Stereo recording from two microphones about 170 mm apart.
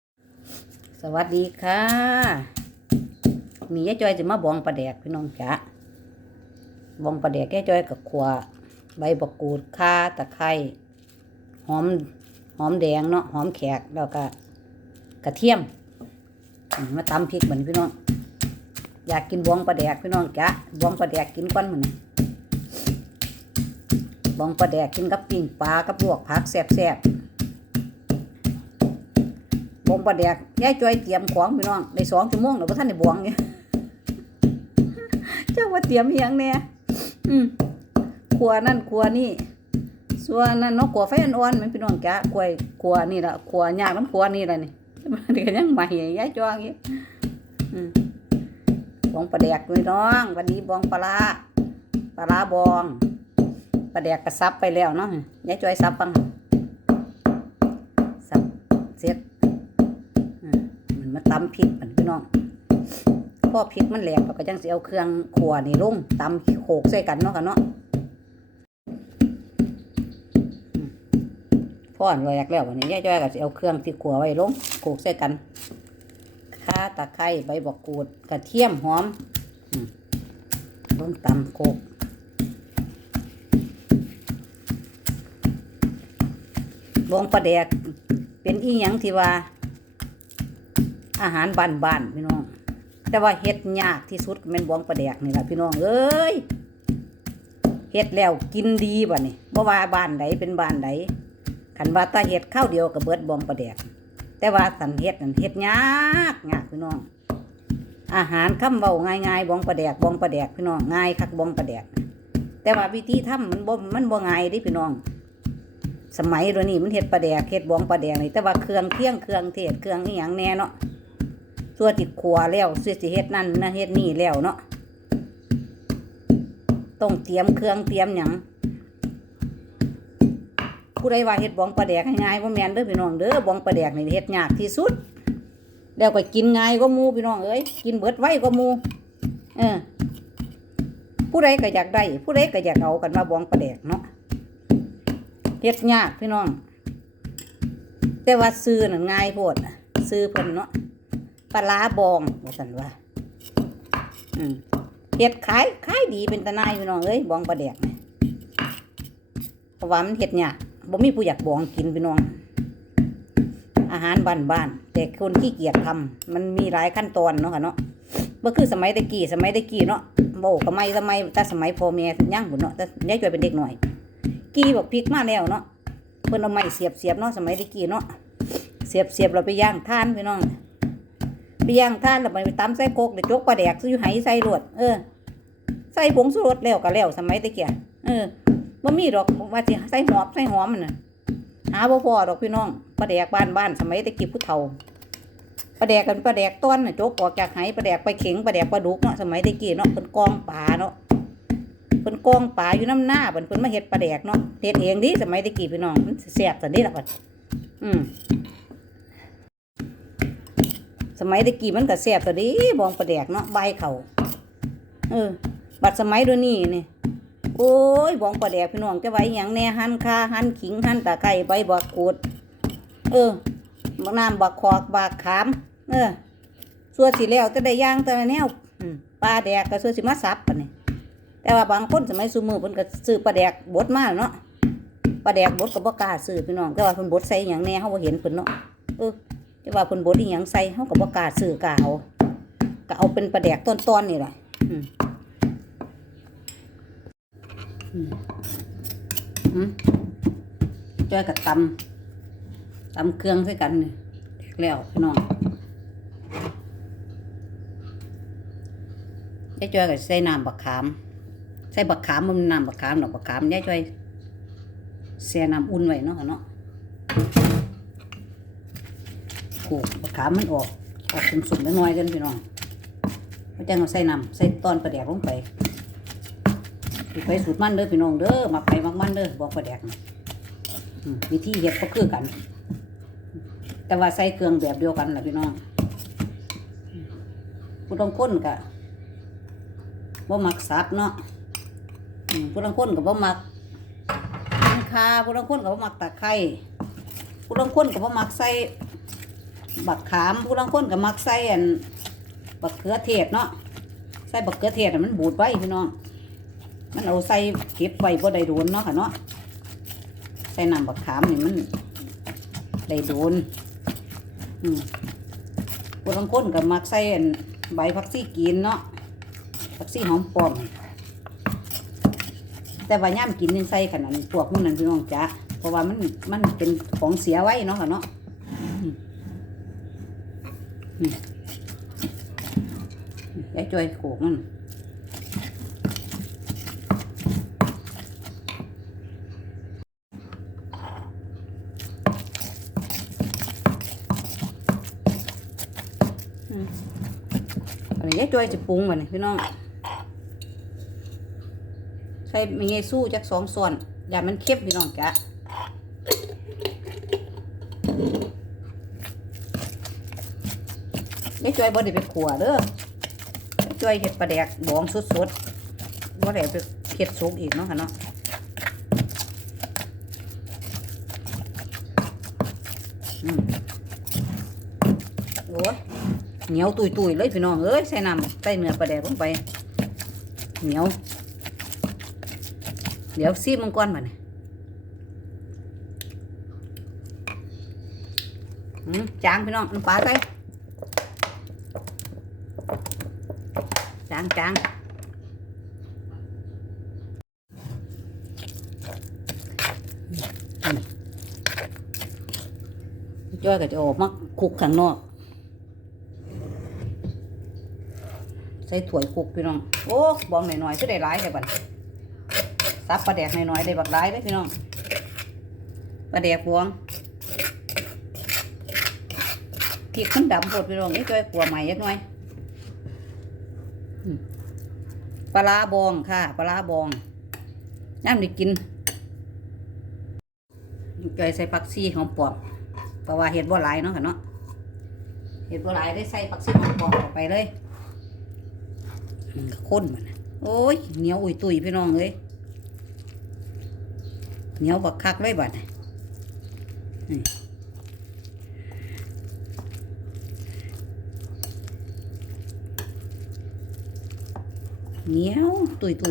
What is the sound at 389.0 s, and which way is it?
Speech, centre (ahead or behind).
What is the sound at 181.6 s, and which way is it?
Speech, 15° right (ahead or behind).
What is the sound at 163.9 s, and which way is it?
Speech, 15° right (ahead or behind).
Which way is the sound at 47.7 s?
20° right (ahead or behind).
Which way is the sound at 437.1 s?
60° left (ahead or behind).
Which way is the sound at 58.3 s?
15° right (ahead or behind).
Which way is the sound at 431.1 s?
75° left (ahead or behind).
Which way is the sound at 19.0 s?
10° right (ahead or behind).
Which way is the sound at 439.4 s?
60° left (ahead or behind).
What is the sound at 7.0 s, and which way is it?
Speech, 5° right (ahead or behind).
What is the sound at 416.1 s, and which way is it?
Speech, 60° right (ahead or behind).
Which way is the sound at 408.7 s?
25° right (ahead or behind).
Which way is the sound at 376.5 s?
5° right (ahead or behind).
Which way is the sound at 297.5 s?
30° left (ahead or behind).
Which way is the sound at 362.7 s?
5° right (ahead or behind).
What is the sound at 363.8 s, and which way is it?
Speech, centre (ahead or behind).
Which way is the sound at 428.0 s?
60° right (ahead or behind).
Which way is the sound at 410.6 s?
10° right (ahead or behind).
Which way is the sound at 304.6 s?
35° left (ahead or behind).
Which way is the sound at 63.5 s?
15° right (ahead or behind).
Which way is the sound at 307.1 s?
35° left (ahead or behind).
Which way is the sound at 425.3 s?
65° right (ahead or behind).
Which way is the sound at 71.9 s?
15° right (ahead or behind).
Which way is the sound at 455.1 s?
55° left (ahead or behind).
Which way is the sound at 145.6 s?
15° right (ahead or behind).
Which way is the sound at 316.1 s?
35° left (ahead or behind).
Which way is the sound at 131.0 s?
15° right (ahead or behind).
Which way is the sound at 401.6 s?
15° left (ahead or behind).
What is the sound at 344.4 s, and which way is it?
Chopping, 10° right (ahead or behind).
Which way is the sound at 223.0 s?
15° right (ahead or behind).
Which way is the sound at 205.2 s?
15° right (ahead or behind).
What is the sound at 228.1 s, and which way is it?
A woman's voice, 15° right (ahead or behind).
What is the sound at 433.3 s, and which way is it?
Speech, 70° left (ahead or behind).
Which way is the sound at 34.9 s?
20° right (ahead or behind).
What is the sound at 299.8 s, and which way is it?
A woman's voice, 35° left (ahead or behind).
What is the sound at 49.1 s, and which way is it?
Speech, 15° right (ahead or behind).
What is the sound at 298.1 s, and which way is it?
A woman's voice, 30° left (ahead or behind).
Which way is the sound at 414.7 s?
10° right (ahead or behind).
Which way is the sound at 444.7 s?
65° left (ahead or behind).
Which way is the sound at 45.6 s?
10° right (ahead or behind).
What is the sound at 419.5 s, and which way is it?
Mechanisms, 20° right (ahead or behind).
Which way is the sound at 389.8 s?
20° left (ahead or behind).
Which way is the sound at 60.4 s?
15° right (ahead or behind).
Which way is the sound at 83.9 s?
20° right (ahead or behind).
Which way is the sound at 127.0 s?
15° right (ahead or behind).